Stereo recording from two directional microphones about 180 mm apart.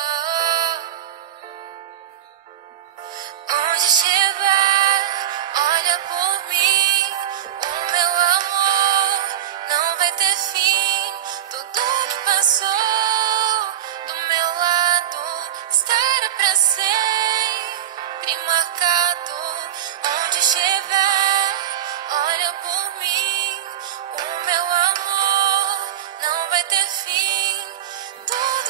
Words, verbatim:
Onde estiver, olha por mim. O meu amor não vai ter fim. Tudo que passou do meu lado estará pra sempre marcado. Onde estiver, olha por mim. O meu amor não vai ter fim. Tudo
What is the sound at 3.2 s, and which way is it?
Music, 20° right (ahead or behind).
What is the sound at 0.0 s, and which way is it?
Music, 20° right (ahead or behind).